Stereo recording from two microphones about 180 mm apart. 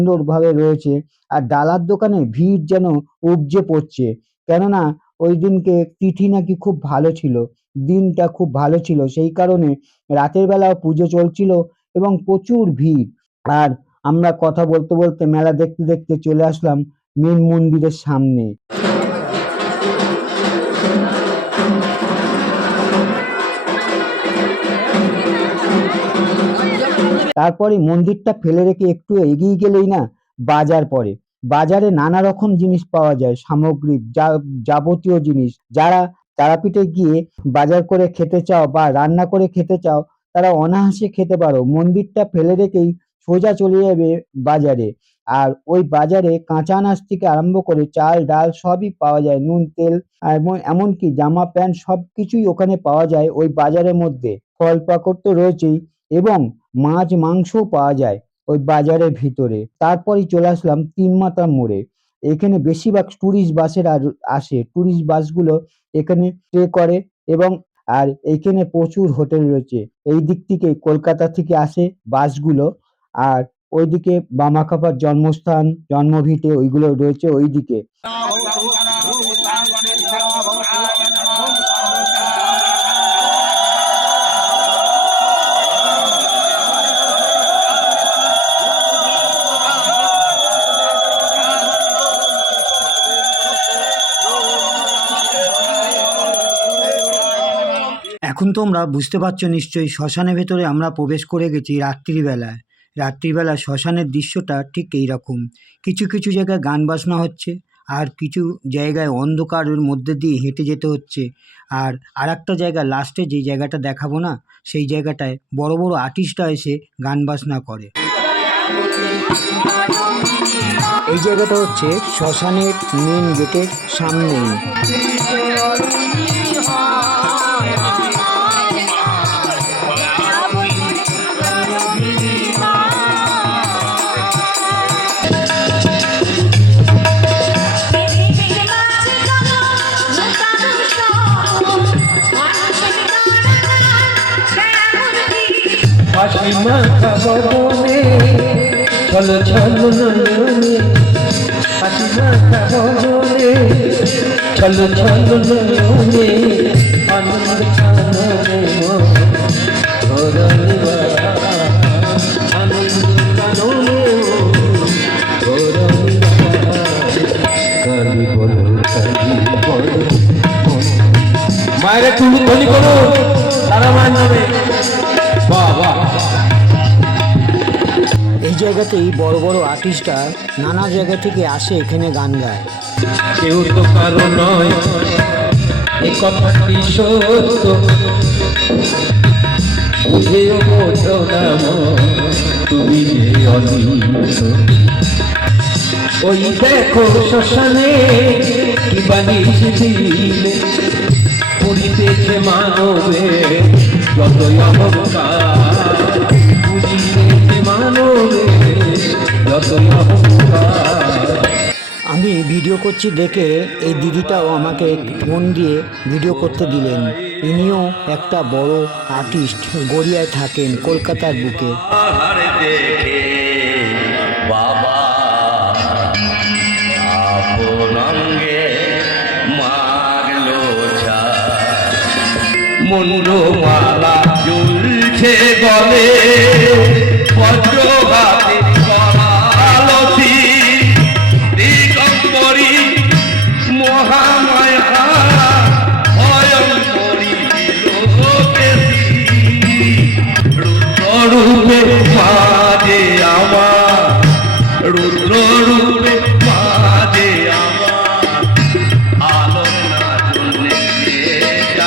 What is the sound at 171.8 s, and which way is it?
Music, 20° right (ahead or behind).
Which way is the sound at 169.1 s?
25° right (ahead or behind).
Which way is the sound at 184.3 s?
25° right (ahead or behind).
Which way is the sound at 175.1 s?
25° right (ahead or behind).